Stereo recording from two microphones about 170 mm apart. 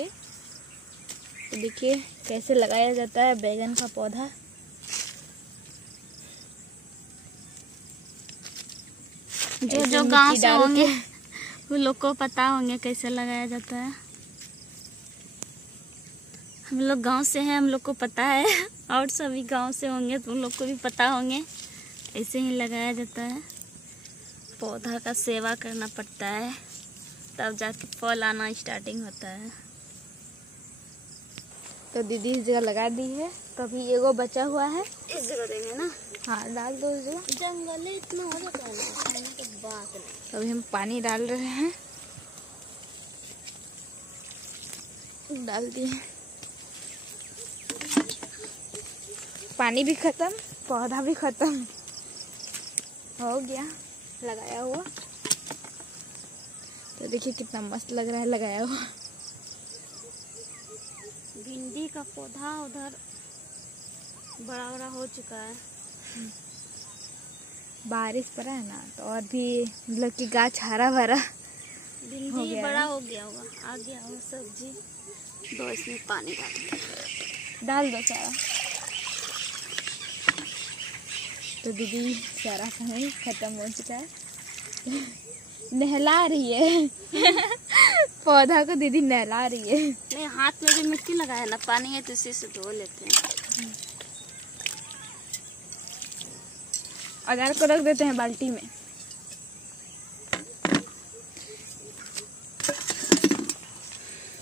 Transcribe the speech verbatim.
तो देखिए कैसे लगाया जाता है बैगन का पौधा। जो जो गांव से होंगे वो लोग को पता होंगे कैसे लगाया जाता है। हम लोग गांव से हैं, हम लोग को पता है, और सभी गांव से होंगे तो उन लोग को भी पता होंगे ऐसे ही लगाया जाता है। पौधा का सेवा करना पड़ता है तब जाके फल आना स्टार्टिंग होता है। तो दीदी इस जगह लगा दी है, तो अभी एगो बचा हुआ है, इस जगह देंगे ना। हाँ डाल दो इस जगह, जंगल इतना हो जाता है तो बात नहीं। तो अभी हम पानी डाल रहे हैं, डाल दिए। पानी भी खत्म, पौधा भी खत्म हो गया लगाया हुआ। तो देखिए कितना मस्त लग रहा है लगाया हुआ। भिंडी का पौधा उधर बड़ा बड़ा हो चुका है, बारिश पड़ा है ना, तो और भी मतलब कि गाछ हरा भरा भिंडी बड़ा हो गया होगा, आ गया होगा सब्जी। दो इसमें पानी डाल डाल दो सारा। तो दीदी सारा पानी खत्म हो चुका है, नहला रही है पौधा को दीदी नहला रही है। नहीं हाथ में भी मिट्टी लगा है ना, पानी है तो इसी से धो लेते हैं। अचार को रख देते हैं बाल्टी में।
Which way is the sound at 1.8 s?
35° right (ahead or behind).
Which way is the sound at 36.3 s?
20° right (ahead or behind).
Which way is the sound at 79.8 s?
Centre (ahead or behind).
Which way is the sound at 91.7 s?
20° left (ahead or behind).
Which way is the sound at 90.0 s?
15° left (ahead or behind).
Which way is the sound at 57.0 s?
25° right (ahead or behind).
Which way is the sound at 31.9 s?
20° right (ahead or behind).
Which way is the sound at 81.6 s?
20° right (ahead or behind).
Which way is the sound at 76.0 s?
15° left (ahead or behind).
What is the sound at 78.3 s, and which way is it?
Water, 5° left (ahead or behind).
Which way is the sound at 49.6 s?
Centre (ahead or behind).